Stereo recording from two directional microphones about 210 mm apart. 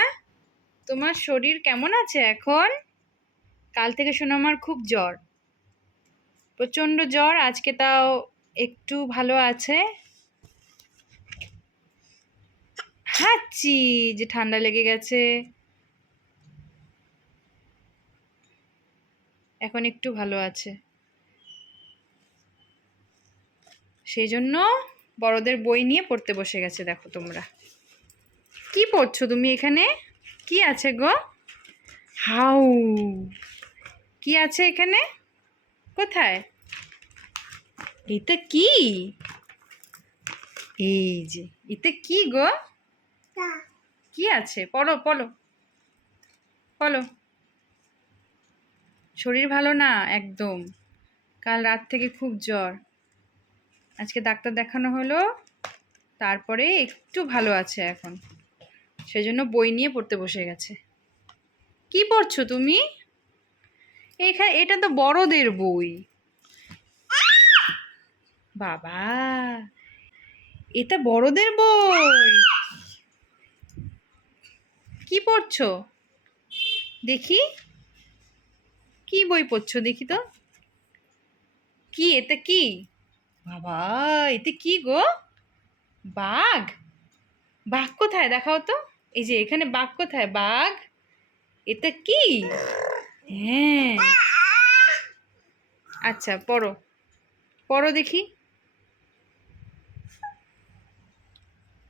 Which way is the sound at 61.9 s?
20° left (ahead or behind).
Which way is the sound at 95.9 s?
10° left (ahead or behind).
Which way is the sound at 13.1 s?
15° left (ahead or behind).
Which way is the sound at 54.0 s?
15° left (ahead or behind).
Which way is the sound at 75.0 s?
15° left (ahead or behind).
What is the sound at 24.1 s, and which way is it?
Speech, 20° left (ahead or behind).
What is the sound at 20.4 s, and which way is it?
Speech, 20° left (ahead or behind).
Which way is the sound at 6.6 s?
15° left (ahead or behind).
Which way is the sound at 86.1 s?
5° right (ahead or behind).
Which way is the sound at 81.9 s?
15° left (ahead or behind).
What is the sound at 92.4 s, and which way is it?
Speech, 20° left (ahead or behind).